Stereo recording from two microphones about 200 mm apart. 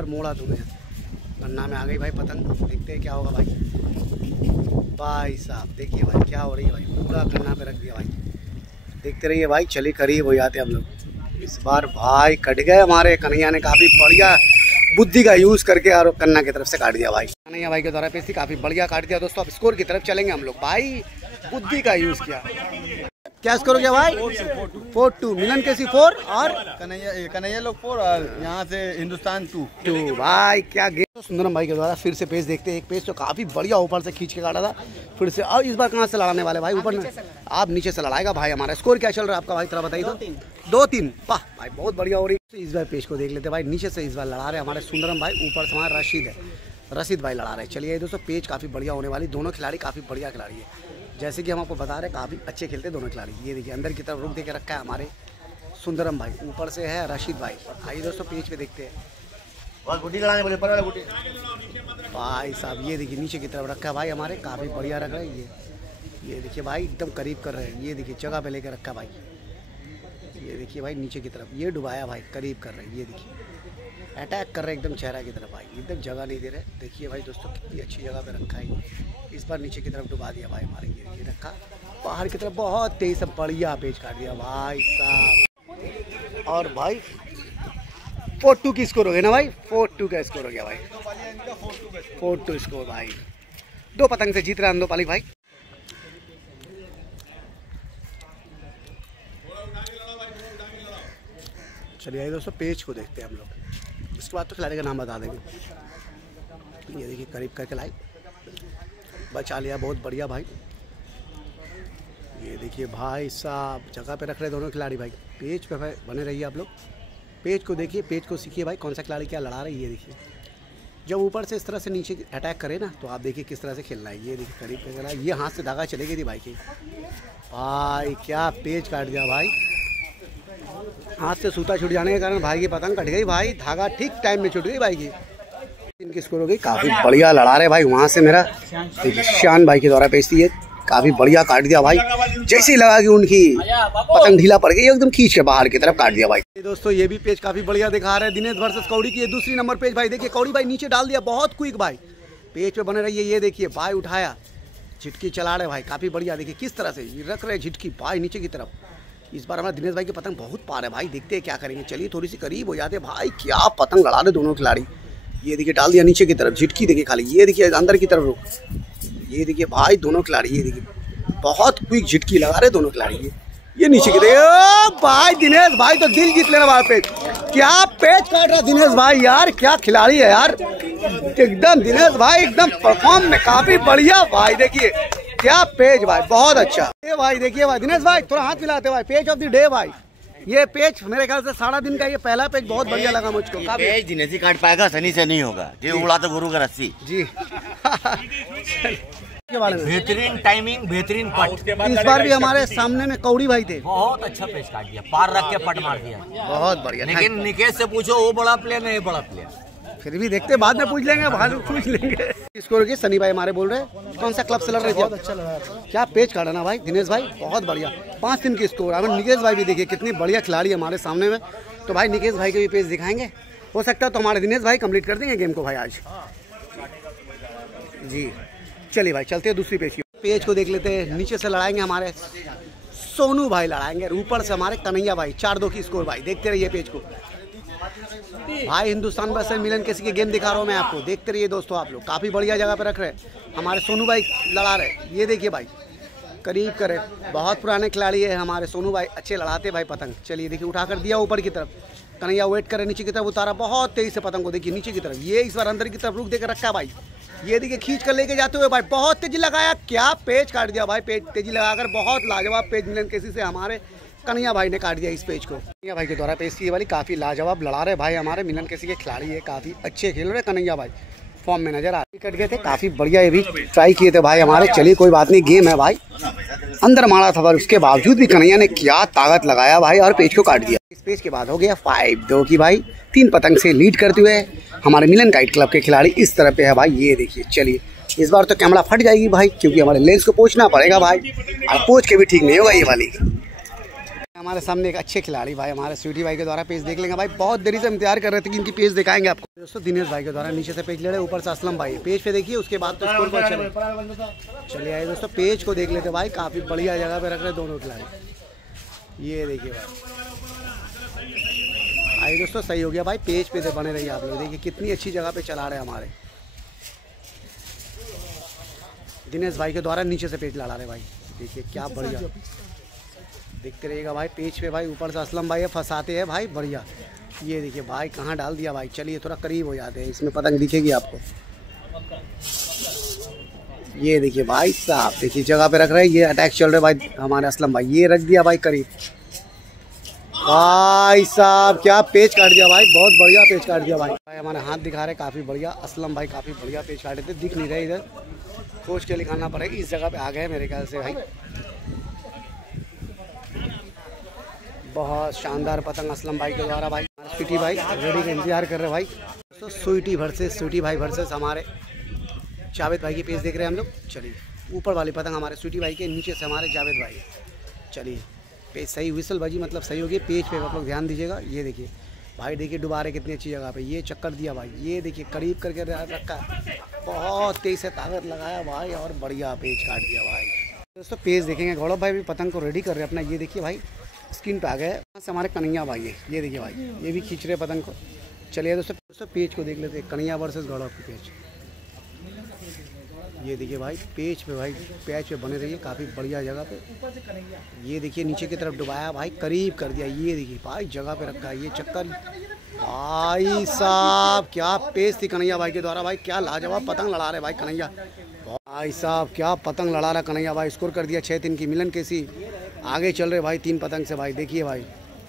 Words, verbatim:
मोड़ा तुम्हें गन्ना में आ गई भाई पतंग। देखते हैं क्या होगा भाई। भाई साहब देखिए भाई क्या हो रही है भाई, पूरा गन्ना पे रख दिया भाई। देखते रहिए भाई, चलिए करीब हो जाते हम लोग। इस बार भाई कट गए हमारे कन्हैया ने, काफ़ी बढ़िया बुद्धि का यूज़ करके और कन्ना की तरफ से काट दिया भाई। कन्हैया भाई के द्वारा पैसे काफ़ी बढ़िया काट दिया दोस्तों। अब स्कोर की तरफ चलेंगे हम लोग। भाई बुद्धि का यूज़ किया। क्या स्कोर हो गया भाई? Four to. मिलन कैसी फोर और कन्हैया कन्हैया लोग फोर और यहाँ से हिंदुस्तान टू टू। भाई क्या गेम। तो सुंदरम भाई के द्वारा फिर से पेज देखते हैं। एक पेज तो काफ़ी बढ़िया ऊपर से खींच के काटा था फिर से। और इस बार कहाँ से लड़ाने वाले भाई? ऊपर आप नीचे से लड़ाएगा भाई। हमारा स्कोर क्या चल रहा है आपका भाई, थोड़ा बताइए तो। दो तीन। वाह भाई बहुत बढ़िया हो रही है। इस बार पेज को देख लेते भाई। नीचे से इस बार लड़ा रहे हमारे सुंदरम भाई, ऊपर से हमारा रशीद है, रशीद भाई लड़ा रहे। चलिए दोस्तों पेज काफ़ी बढ़िया होने वाली। दोनों खिलाड़ी काफ़ी बढ़िया खिलाड़ी है, जैसे कि हम आपको बता रहे हैं काफ़ी अच्छे खेलते हैं दोनों खिलाड़ी। ये देखिए अंदर की तरफ रुक दे के रखा है हमारे सुंदरम भाई, ऊपर से है रशीद भाई। आइए दोस्तों पेज पे देखते हैं। भाई साहब ये देखिए नीचे की तरफ रखा है भाई हमारे, काफ़ी बढ़िया रख रहे हैं। ये ये देखिए भाई एकदम करीब कर रहे हैं। ये देखिए जगह पे लेकर रखा है भाई। ये देखिए भाई नीचे की तरफ ये डुबाया भाई, करीब कर रहे हैं। ये देखिए अटैक कर रहे हैं एकदम चेहरा की तरफ भाई, एकदम जगह नहीं दे रहे। देखिए भाई दोस्तों कितनी अच्छी जगह पे रखा है। इस बार नीचे की तरफ डुबा दिया भाई हमारे। ये देखिए रखा बाहर की तरफ, बहुत तेज से बढ़िया पेज काट दिया भाई साहब। और भाई फोर टू की स्कोर हो गया ना भाई, फोर टू का स्कोर हो गया भाई, फोर टू स्कोर भाई। दो पतंग से जीत रहे हैं दो पाली भाई। चलिए दोस्तों पेज को देखते हैं हम लोग, इसके बाद तो खिलाड़ी का नाम बता देंगे। ये देखिए करीब करके लाई, बचा लिया बहुत बढ़िया भाई। ये देखिए भाई साहब जगह पे रख रहे दोनों खिलाड़ी भाई। पेज पे भाई बने रहिए आप लोग, पेज को देखिए, पेज को सीखिए भाई कौन सा खिलाड़ी क्या लड़ा रही है। ये देखिए जब ऊपर से इस तरह से नीचे अटैक करे ना तो आप देखिए किस तरह से खेलना है। ये देखिए करीब पे चला, ये हाथ से धागा चले गई थी भाई की। भाई क्या पेज काट दिया भाई, हाथ से सूता छूट जाने के कारण भाई की पतंग कट गई भाई। धागा ठीक टाइम में छूट गई भाई की। इनकी स्कोर हो गई, काफ़ी बढ़िया लड़ा रहे भाई। वहाँ से मेरा शान भाई के द्वारा पेशती है, काफ़ी बढ़िया काट दिया भाई। जैसे ही लगा कि उनकी पतंग ढीला पड़ गई एकदम खींच के बाहर की तरफ काट दिया भाई। दोस्तों ये भी पेज काफ़ी बढ़िया दिखा रहे हैं दिनेश वर्सेस कौड़ी की। दूसरी नंबर पेज भाई देखिए, कौड़ी भाई नीचे डाल दिया बहुत क्विक भाई। पेज पे बने रहिए। ये देखिए भाई उठाया, झिटकी चला रहे भाई, काफ़ी बढ़िया। देखिए किस तरह से रख रहे झिटकी भाई नीचे की तरफ। इस बार हमारा दिनेश भाई की पतंग बहुत पार है भाई, देखते हैं क्या करेंगे। चलिए थोड़ी सी करीब हो जाते भाई, क्या पतंग लड़ा रहे दोनों खिलाड़ी। ये देखिए डाल दिया नीचे की तरफ, झिटकी देखिए खाली। ये देखिए अंदर की तरफ रुक, ये देखिए भाई दोनों खिलाड़ी। ये देखिए बहुत क्विक झिटकी लगा रहे दोनों खिलाड़ी। ये ये नीचे की तरफ भाई दिनेश भाई तो दिल जीत लेना भाई। पेज क्या पेज काट रहा दिनेश भाई, यार क्या खिलाड़ी है यार एकदम। दिनेश भाई एकदम परफॉर्म में काफी बढ़िया भाई। देखिए क्या पेज भाई, बहुत अच्छा। ये भाई देखिए भाई दिनेश भाई थोड़ा हाथ मिलाते भाई। पेज ऑफ द डे भाई, ये पेज मेरे ख्याल से सारा दिन का ये पहला पेज बहुत बढ़िया लगा मुझको। पेज दिनेश ही काट पाएगा, सनी से नहीं होगा। ये उड़ा तो गुरु का रस्सी जी। बेहतरीन टाइमिंग, बेहतरीन पट। इस बार भी हमारे सामने में कौड़ी भाई थे, बहुत अच्छा पेज काट दिया, पार रख के पट मार दिया, बहुत बढ़िया। लेकिन निकेश से पूछो वो बड़ा प्लेयर नहीं, बड़ा प्लेयर फिर भी देखते बाद में पूछ लेंगे, बाद में पूछ लेंगे। स्कोर की सनी भाई हमारे बोल रहे कौन सा क्लब से लड़ रहे थे? बहुत अच्छा लगा, क्या पेज काटा ना भाई दिनेश भाई, बहुत बढ़िया। पाँच दिन की स्कोर। हमें निकेश भाई भी देखिए कितनी बढ़िया खिलाड़ी हमारे सामने में। तो भाई निकेश भाई के भी पेज दिखाएंगे, हो सकता है तो हमारे दिनेश भाई कंप्लीट कर देंगे गेम को भाई आज। जी। चलिए भाई चलते हैं दूसरी पेज की। पेज को देख लेते हैं। नीचे से लड़ाएंगे हमारे सोनू भाई लड़ाएंगे, ऊपर से हमारे कन्हैया भाई। चार दो की स्कोर भाई, देखते रहिए पेज को भाई। हिंदुस्तान वर्सेस मिलन किसी की गेम दिखा रहा हूँ मैं आपको, देखते रहिए दोस्तों आप लोग। काफ़ी बढ़िया जगह पे रख रहे हैं हमारे सोनू भाई, लड़ा रहे। ये देखिए भाई करीब करे, बहुत पुराने खिलाड़ी है हमारे सोनू भाई, अच्छे लड़ाते भाई पतंग। चलिए देखिए उठा कर दिया ऊपर की तरफ, कन्हैया वेट करे, नीचे की तरफ उतारा बहुत तेज़ी से पतंग को। देखिए नीचे की तरफ, ये इस बार अंदर की तरफ रुक देकर रखा है भाई। ये देखिए खींच कर लेके जाते हुए भाई, बहुत तेजी लगाया, क्या पेज काट दिया भाई। पेज तेजी लगाकर बहुत लाजवाब पेज मिलन किसी से हमारे कन्हैया भाई ने काट दिया इस पेज को। कन्हैया भाई के द्वारा पेश की वाली काफ़ी लाजवाब लड़ा रहे भाई हमारे मिलन किसी के खिलाड़ी है, काफ़ी अच्छे खेल रहे कन्हैया भाई, फॉर्म में नजर आ रहे। कट गए थे काफ़ी बढ़िया, ये भी ट्राई किए थे भाई हमारे। चलिए कोई बात नहीं, गेम है भाई। अंदर मारा था पर उसके बावजूद भी कन्हैया ने क्या ताकत लगाया भाई और पेज को काट दिया। इस पेज के बाद हो गया फाइव दो की भाई। तीन पतंग से लीड करते हुए हमारे मिलन काइट क्लब के खिलाड़ी इस तरह पे है भाई। ये देखिए, चलिए इस बार तो कैमरा फट जाएगी भाई, क्योंकि हमारे लेंस को पोंछना पड़ेगा भाई, और पोंछ के भी ठीक नहीं होगा ये वाली। हमारे सामने एक अच्छे खिलाड़ी भाई हमारे स्वीटी भाई के द्वारा पेज देख लेंगे भाई। बहुत देरी से इंतजार कर रहे थे कि इनकी पेज दिखाएंगे आपको दोस्तों। दिनेश भाई के द्वारा नीचे से पेज ले रहे, ऊपर से असलम भाई पेज पे देखिए, उसके बाद तो स्कोर पर चले। चलिए आइए दोस्तों पेज को देख लेते भाई, काफ़ी बढ़िया जगह पे रख रहे दोनों खिलाड़ी। ये देखिए भाई, आइए दोस्तों सही हो गया भाई। पेज पे से बने रहिए आप लोग, देखिए कितनी अच्छी जगह पे चला रहे हैं हमारे दिनेश भाई के द्वारा नीचे से पेज लड़ा रहे भाई। देखिए क्या बढ़िया, देखते रहिएगा भाई पेज पे भाई। ऊपर से असलम भाई फंसाते हैं भाई, बढ़िया। ये देखिए भाई कहाँ डाल दिया भाई। चलिए थोड़ा करीब हो जाते हैं, इसमें पतंग दिखेगी आपको। ये देखिए भाई साहब, देखिए जगह पे रख रहे हैं, ये अटैक चल रहे भाई हमारे असलम भाई। ये रख दिया भाई करीब भाई साहब, क्या पेज काट दिया भाई, बहुत बढ़िया पेज काट दिया भाई। भाई हमारे हाथ दिखा रहे काफ़ी बढ़िया, असलम भाई काफ़ी बढ़िया पेज काटे थे, दिख नहीं रहे इधर, खोज के लिखाना पड़ेगा। इस जगह पे आ गए मेरे ख्याल से भाई, बहुत शानदार पतंग असलम भाई के द्वारा भाई। स्वीटी भाई रेडी का इंतजार कर रहे भाई। तो स्वीटी वर्सेस स्वीटी भाई वर्सेस हमारे जावेद भाई की पेज देख रहे हैं हम लोग। चलिए ऊपर वाली पतंग हमारे स्वीटी भाई के, नीचे से हमारे जावेद भाई। चलिए पेज सही, हुइसल बाजी मतलब सही होगी। पेज पे आप लोग ध्यान दीजिएगा। ये देखिए भाई, देखिए डुबा रहे कितनी अच्छी जगह पे, ये चक्कर दिया भाई। ये देखिए करीब करके रखा, बहुत तेज से ताकत लगाया भाई और बढ़िया पेज काट दिया भाई। दोस्तों पेज देखेंगे, गौरव भाई भी पतंग को रेडी कर रहे हैं अपना। ये देखिए भाई स्क्रीन पे आ गए, यहाँ से हमारे कन्हैया भाई है। ये देखिए भाई, ये भी खींच रहे पतंग को। चलिए दोस्तों दोस्तों पेज को देख लेते हैं, कन्हैया वर्सेस गौरव की पेज। ये देखिए भाई पेज पे भाई, पेज पे बने रहिए, काफ़ी बढ़िया जगह पे। ये देखिए नीचे की तरफ डुबाया भाई, करीब कर दिया। ये देखिए भाई जगह पे रखा है, ये चक्कर भाई साहब, क्या पेज थी कन्हैया भाई के द्वारा भाई, क्या लाजवाब पतंग लड़ा रहे भाई कन्हैया भाई साहब, क्या पतंग लड़ा रहा कन्हैया भाई। स्कोर कर दिया छः तीन की, मिलन कैसी आगे चल रहे भाई तीन पतंग से भाई। देखिए भाई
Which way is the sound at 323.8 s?
5° left (ahead or behind).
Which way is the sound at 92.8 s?
10° left (ahead or behind).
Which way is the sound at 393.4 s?
Centre (ahead or behind).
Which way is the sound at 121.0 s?
Centre (ahead or behind).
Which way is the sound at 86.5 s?
5° right (ahead or behind).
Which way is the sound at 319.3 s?
Centre (ahead or behind).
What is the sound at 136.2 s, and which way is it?
Speech, 5° left (ahead or behind).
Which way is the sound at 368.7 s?
Centre (ahead or behind).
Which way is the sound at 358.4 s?
5° left (ahead or behind).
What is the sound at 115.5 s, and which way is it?
Speech, centre (ahead or behind).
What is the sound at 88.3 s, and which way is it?
Speech, 5° left (ahead or behind).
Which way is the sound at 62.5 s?
20° left (ahead or behind).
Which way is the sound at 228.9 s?
10° left (ahead or behind).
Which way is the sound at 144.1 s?
Centre (ahead or behind).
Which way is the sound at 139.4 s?
5° left (ahead or behind).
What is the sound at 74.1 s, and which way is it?
Speech, centre (ahead or behind).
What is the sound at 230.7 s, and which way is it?
Speech, centre (ahead or behind).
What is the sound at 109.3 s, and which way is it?
Speech, centre (ahead or behind).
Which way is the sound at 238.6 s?
5° left (ahead or behind).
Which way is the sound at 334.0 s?
5° left (ahead or behind).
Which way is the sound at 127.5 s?
Centre (ahead or behind).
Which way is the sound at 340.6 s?
5° left (ahead or behind).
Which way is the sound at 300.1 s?
Centre (ahead or behind).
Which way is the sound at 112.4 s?
Centre (ahead or behind).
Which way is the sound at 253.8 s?
5° left (ahead or behind).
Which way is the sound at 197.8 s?
5° left (ahead or behind).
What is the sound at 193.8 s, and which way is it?
Speech, 50° left (ahead or behind).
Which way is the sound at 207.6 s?
Centre (ahead or behind).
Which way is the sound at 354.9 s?
5° left (ahead or behind).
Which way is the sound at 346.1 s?
5° left (ahead or behind).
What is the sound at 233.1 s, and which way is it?
Speech, centre (ahead or behind).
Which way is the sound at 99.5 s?
20° left (ahead or behind).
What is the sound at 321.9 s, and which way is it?
Speech, 15° left (ahead or behind).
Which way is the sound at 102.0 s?
Centre (ahead or behind).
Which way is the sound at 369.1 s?
Centre (ahead or behind).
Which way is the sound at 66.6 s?
Centre (ahead or behind).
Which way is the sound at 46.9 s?
Centre (ahead or behind).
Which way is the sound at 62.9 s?
Centre (ahead or behind).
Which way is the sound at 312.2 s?
5° left (ahead or behind).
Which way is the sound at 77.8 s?
5° left (ahead or behind).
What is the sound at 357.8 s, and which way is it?
Speech, 35° left (ahead or behind).